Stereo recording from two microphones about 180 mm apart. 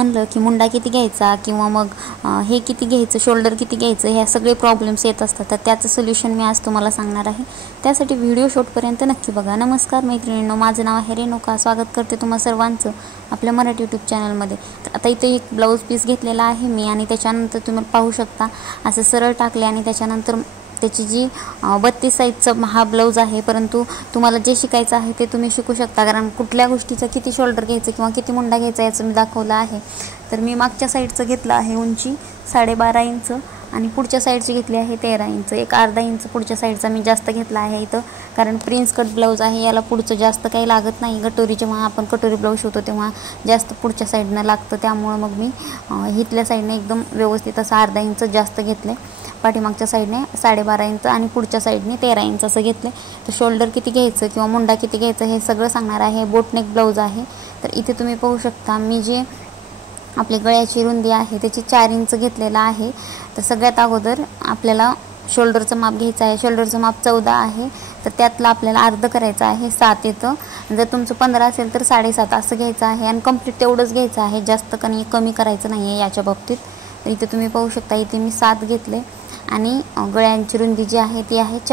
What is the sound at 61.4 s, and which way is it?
Speech, 20° right (ahead or behind).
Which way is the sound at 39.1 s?
30° right (ahead or behind).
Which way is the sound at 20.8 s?
25° right (ahead or behind).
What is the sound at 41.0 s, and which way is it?
A woman's voice, 20° right (ahead or behind).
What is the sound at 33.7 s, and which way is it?
A woman's voice, 20° right (ahead or behind).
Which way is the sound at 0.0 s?
35° right (ahead or behind).